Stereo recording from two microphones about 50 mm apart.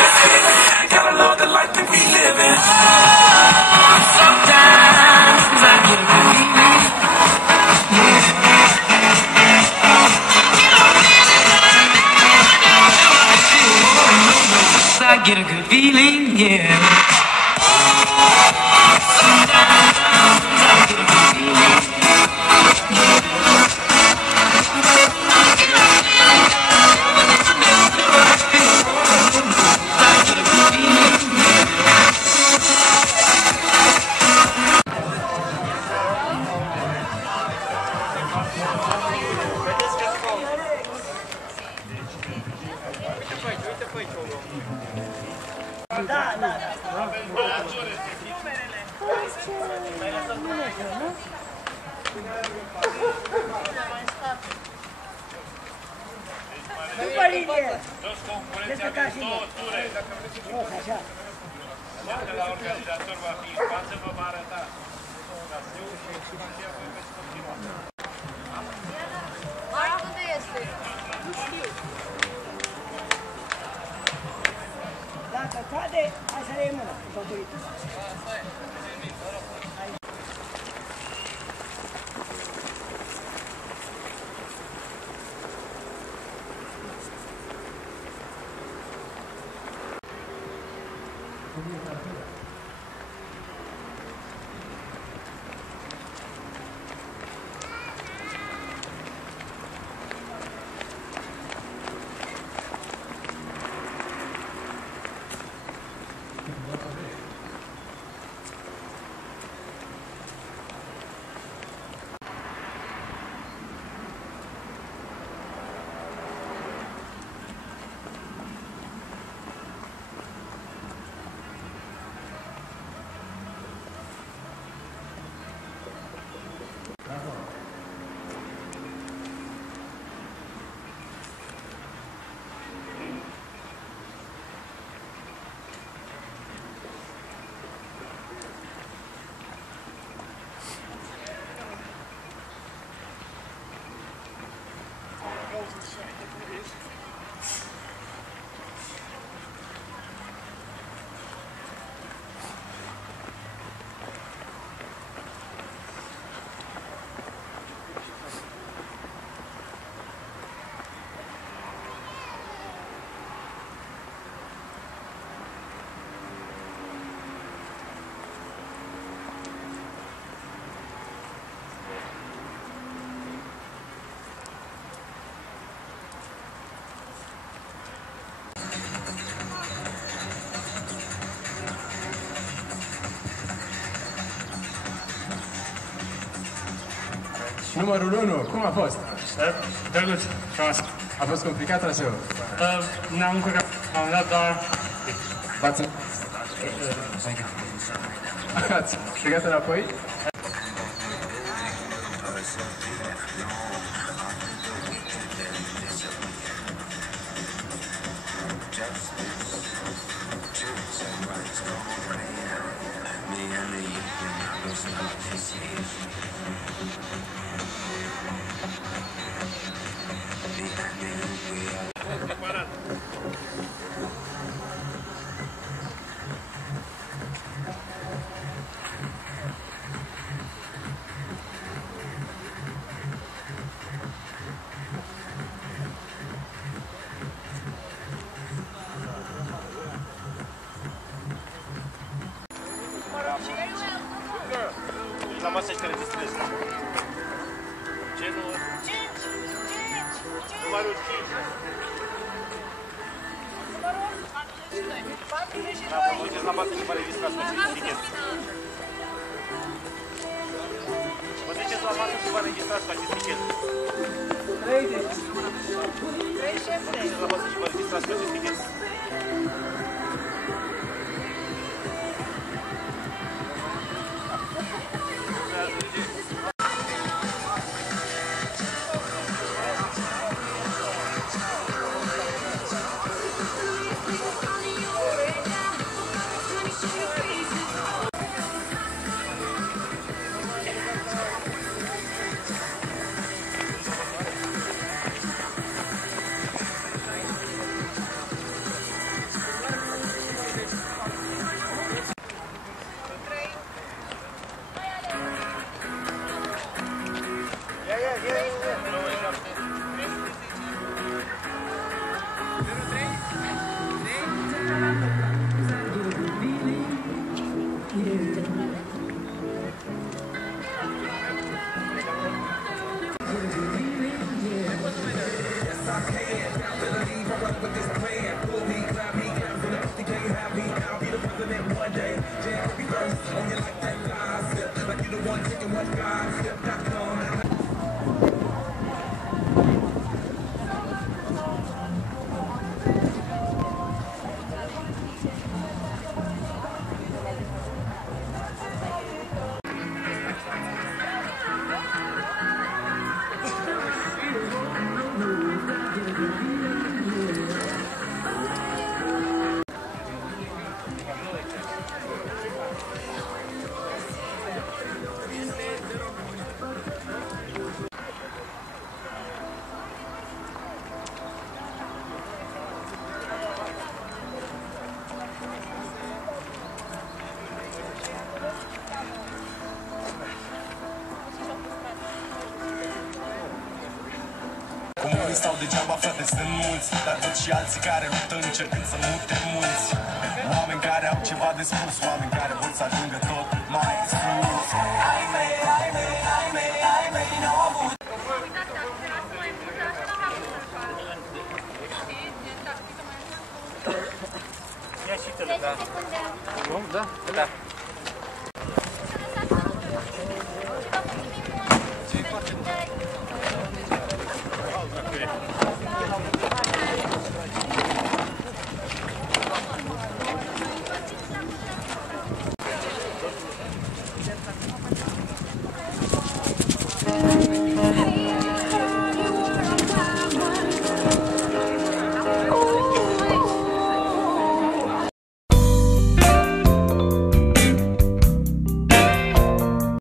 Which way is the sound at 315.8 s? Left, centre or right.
Centre.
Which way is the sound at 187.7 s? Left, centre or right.
Left.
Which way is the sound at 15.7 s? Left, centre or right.
Centre.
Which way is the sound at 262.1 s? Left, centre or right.
Right.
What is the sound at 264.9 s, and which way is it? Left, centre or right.
Speech, right.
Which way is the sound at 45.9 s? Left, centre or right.
Centre.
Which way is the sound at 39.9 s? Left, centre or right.
Centre.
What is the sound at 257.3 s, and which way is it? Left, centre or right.
Speech, right.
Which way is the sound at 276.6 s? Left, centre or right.
Centre.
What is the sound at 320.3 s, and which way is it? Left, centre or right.
Music, right.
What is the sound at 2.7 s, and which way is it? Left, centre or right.
Music, right.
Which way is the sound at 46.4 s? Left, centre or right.
Centre.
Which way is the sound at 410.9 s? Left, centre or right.
Centre.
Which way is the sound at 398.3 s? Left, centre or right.
Centre.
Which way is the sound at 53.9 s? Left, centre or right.
Centre.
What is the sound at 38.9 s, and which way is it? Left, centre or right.
Chatter, centre.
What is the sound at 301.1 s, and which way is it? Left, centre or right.
Music, right.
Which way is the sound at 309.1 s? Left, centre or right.
Right.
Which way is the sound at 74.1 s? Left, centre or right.
Centre.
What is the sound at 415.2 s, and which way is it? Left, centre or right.
Run, centre.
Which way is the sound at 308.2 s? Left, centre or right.
Centre.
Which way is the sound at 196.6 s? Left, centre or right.
Left.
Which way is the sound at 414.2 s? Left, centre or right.
Centre.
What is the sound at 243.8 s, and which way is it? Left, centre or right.
Vehicle, right.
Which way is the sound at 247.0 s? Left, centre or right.
Right.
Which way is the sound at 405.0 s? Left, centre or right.
Right.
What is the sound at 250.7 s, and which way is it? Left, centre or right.
Music, right.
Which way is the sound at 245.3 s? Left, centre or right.
Centre.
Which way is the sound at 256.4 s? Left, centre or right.
Right.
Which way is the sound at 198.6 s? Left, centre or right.
Left.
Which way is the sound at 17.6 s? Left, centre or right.
Centre.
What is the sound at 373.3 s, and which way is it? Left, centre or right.
Run, centre.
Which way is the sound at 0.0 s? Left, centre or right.
Right.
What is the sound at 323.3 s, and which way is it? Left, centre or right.
Music, centre.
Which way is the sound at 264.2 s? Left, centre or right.
Right.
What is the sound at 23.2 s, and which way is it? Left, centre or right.
Music, centre.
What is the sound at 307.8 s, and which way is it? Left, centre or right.
Run, centre.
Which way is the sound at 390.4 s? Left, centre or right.
Centre.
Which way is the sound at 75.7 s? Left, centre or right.
Centre.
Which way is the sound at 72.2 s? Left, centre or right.
Centre.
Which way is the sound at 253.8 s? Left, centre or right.
Right.